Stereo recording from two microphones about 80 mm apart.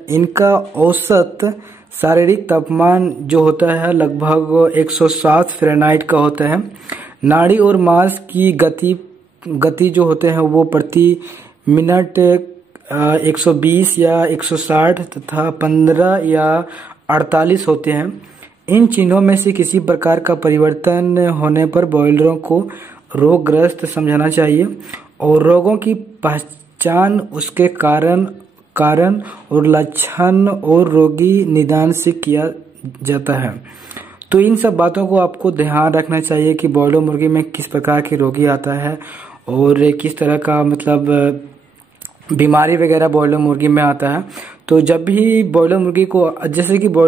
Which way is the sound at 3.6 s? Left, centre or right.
Right.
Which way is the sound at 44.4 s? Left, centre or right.
Centre.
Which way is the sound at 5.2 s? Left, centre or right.
Centre.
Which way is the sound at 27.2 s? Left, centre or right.
Centre.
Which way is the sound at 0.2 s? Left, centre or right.
Right.